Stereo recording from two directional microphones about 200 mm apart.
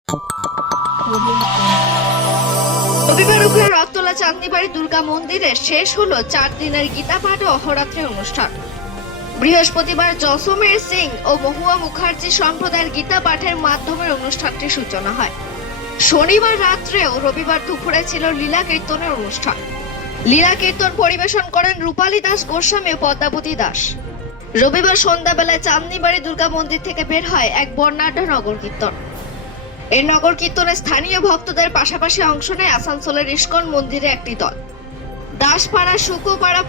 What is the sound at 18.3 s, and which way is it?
A woman's voice, 40° left (ahead or behind).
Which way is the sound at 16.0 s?
40° left (ahead or behind).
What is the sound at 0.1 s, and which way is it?
Glockenspiel, centre (ahead or behind).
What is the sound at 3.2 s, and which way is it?
Speech, 40° left (ahead or behind).